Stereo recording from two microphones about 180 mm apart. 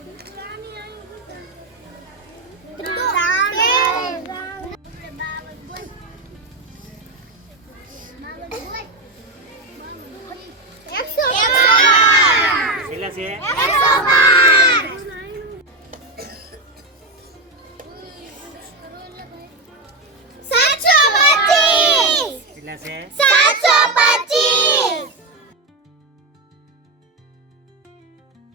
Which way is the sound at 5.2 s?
75° right (ahead or behind).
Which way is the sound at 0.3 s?
65° right (ahead or behind).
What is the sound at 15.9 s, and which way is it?
Music, 60° right (ahead or behind).